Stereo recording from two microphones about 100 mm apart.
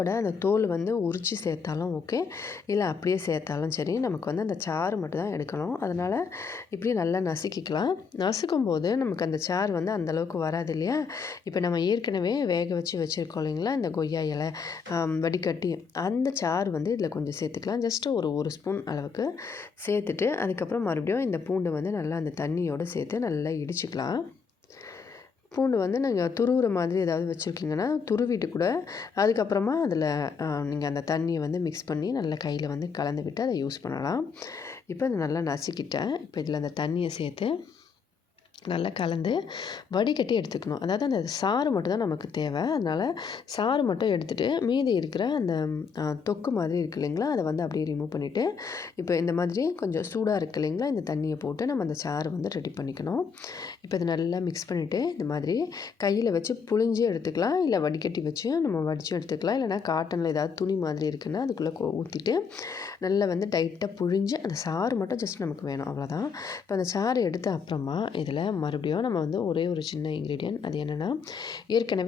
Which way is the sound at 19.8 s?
20° left (ahead or behind).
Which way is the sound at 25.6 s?
25° left (ahead or behind).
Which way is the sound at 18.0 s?
45° left (ahead or behind).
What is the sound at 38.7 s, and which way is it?
A woman's voice, 55° left (ahead or behind).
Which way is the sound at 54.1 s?
40° left (ahead or behind).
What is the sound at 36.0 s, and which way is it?
Speech, 40° left (ahead or behind).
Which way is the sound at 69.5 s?
55° left (ahead or behind).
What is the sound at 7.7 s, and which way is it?
A woman's voice, 45° left (ahead or behind).